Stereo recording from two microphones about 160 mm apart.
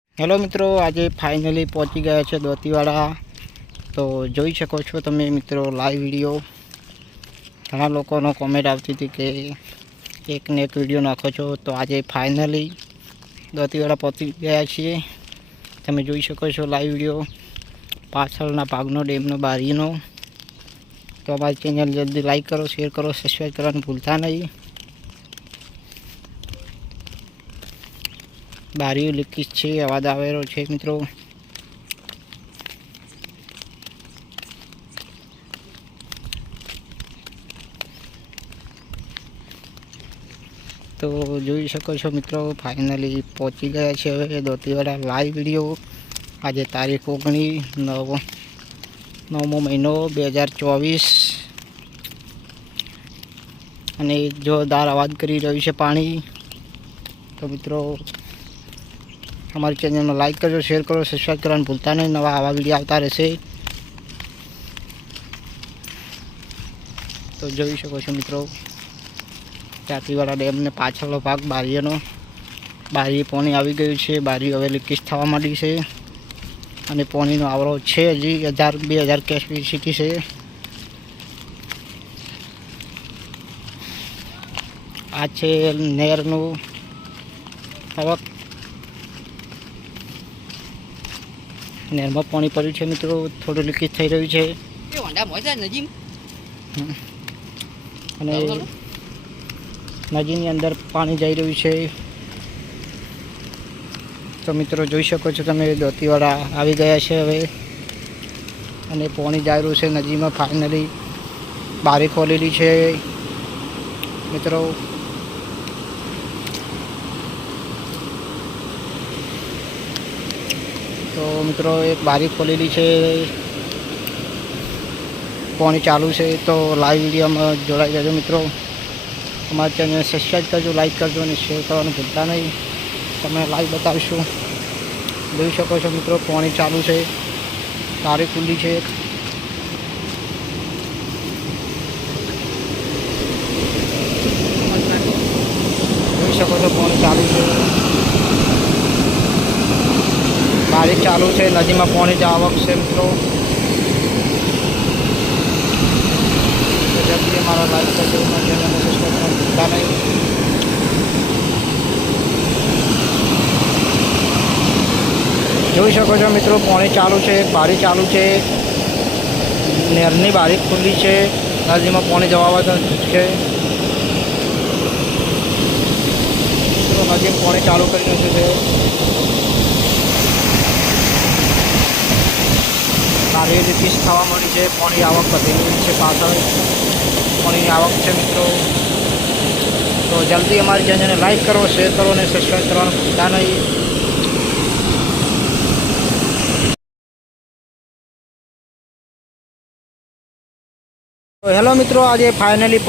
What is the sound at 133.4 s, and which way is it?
Speech, 10° right (ahead or behind).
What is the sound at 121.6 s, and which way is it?
Speech, 5° right (ahead or behind).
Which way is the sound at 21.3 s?
10° right (ahead or behind).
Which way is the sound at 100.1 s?
30° right (ahead or behind).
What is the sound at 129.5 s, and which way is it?
Speech, 15° right (ahead or behind).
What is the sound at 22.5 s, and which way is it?
Speech, centre (ahead or behind).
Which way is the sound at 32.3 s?
30° right (ahead or behind).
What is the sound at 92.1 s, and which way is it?
Speech, centre (ahead or behind).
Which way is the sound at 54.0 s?
5° right (ahead or behind).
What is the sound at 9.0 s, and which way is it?
Speech, 15° right (ahead or behind).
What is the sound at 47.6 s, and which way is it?
Speech, 5° left (ahead or behind).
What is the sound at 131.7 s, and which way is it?
Speech, 15° right (ahead or behind).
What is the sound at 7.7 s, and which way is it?
Speech, 5° right (ahead or behind).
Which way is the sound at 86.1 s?
5° right (ahead or behind).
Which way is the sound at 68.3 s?
Centre (ahead or behind).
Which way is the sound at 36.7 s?
35° right (ahead or behind).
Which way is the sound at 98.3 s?
25° right (ahead or behind).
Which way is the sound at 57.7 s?
10° right (ahead or behind).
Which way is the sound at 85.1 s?
5° right (ahead or behind).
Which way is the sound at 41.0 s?
5° left (ahead or behind).